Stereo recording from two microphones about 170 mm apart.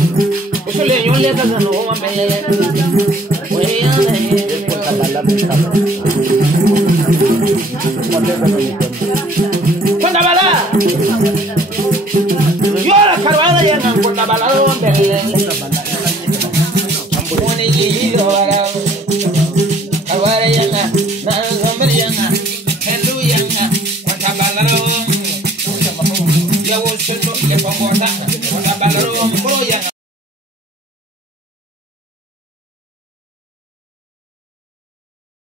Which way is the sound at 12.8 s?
35° right (ahead or behind).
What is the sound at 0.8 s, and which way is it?
Speech, 40° right (ahead or behind).